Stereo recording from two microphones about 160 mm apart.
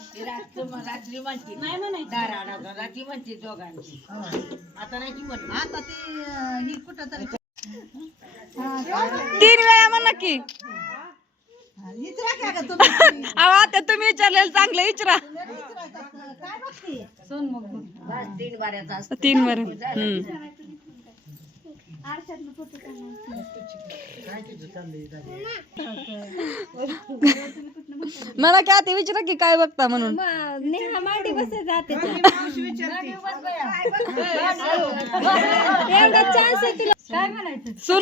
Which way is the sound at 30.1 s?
60° left (ahead or behind).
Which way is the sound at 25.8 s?
60° left (ahead or behind).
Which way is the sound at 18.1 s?
60° right (ahead or behind).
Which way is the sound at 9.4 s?
15° right (ahead or behind).